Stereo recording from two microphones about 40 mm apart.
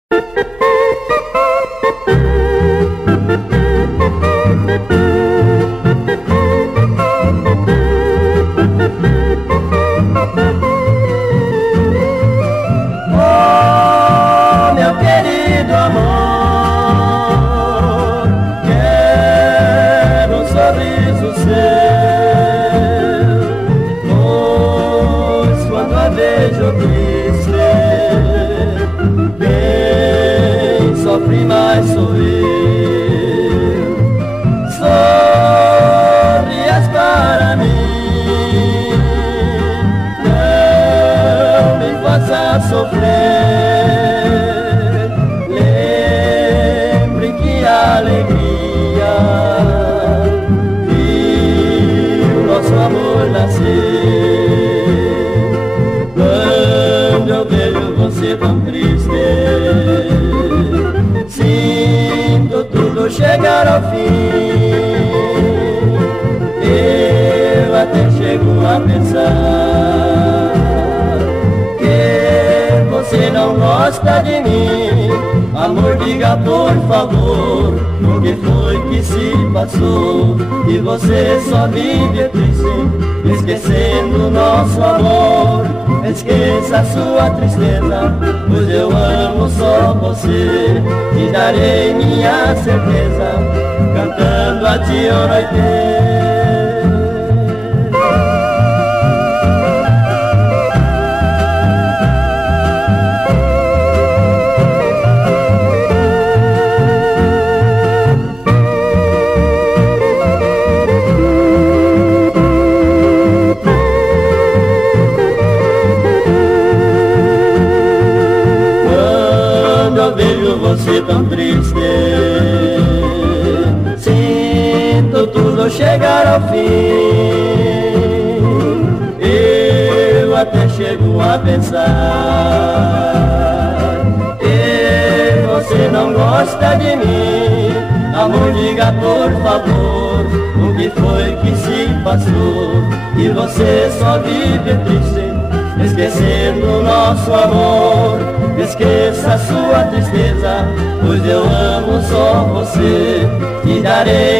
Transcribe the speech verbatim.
Mas sou eu. Sorrias para mim, não me faça sofrer. Lembre que a alegria viu nosso amor nascer. Quando eu vejo você tão triste, sinto tudo chegar ao fim. Eu até chego a pensar que você não gosta de mim. Amor, diga por favor o que foi que se passou. E você só vive triste, esquecendo nosso amor. Esqueça a sua tristeza, pois eu amo só você. Te darei minha certeza, cantando a ti a noite. Vejo você tão triste, sinto tudo chegar ao fim. Eu até chego a pensar que você não gosta de mim. Amor, diga por favor o que foi que se passou. E você só vive triste, esquecendo nosso amor. Esqueça a sua tristeza, pois eu amo só você. Te darei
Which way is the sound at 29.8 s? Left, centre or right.
Centre.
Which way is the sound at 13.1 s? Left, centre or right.
Centre.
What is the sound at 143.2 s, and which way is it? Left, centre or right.
Music, centre.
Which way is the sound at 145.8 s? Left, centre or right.
Centre.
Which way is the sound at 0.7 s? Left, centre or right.
Centre.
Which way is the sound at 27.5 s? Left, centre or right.
Centre.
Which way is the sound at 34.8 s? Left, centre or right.
Centre.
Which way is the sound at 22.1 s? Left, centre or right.
Centre.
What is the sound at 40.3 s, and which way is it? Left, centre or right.
Music, centre.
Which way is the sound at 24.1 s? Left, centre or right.
Centre.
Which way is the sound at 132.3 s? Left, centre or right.
Centre.